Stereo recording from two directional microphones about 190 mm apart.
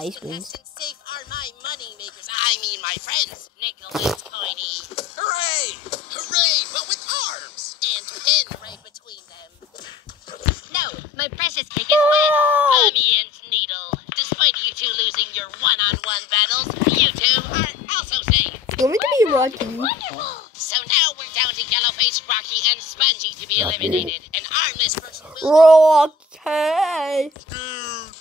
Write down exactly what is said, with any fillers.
Ice creams. Safe are my money makers. I mean my friends, Nickel and Tiny. Hooray! Hooray, but with arms! And pin right between them. No, my precious cake is wet. Tommy and Needle. Despite you two losing your one-on-one battles, you two are also safe. You want me to be Rocky? Wonderful! So now we're down to Yellowface, Rocky, and Spongy to be eliminated. An armless person will... Rocky!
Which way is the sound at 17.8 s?
40° left (ahead or behind).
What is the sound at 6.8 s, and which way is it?
Music, 90° left.